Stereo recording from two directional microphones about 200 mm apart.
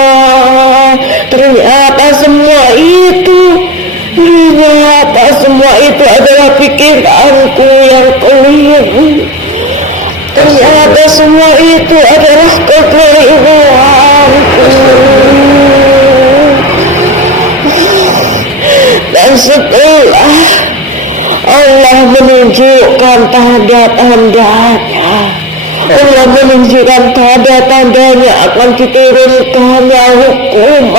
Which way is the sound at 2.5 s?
35° right (ahead or behind).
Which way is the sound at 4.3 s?
35° right (ahead or behind).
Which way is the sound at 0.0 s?
35° right (ahead or behind).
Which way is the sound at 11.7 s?
40° right (ahead or behind).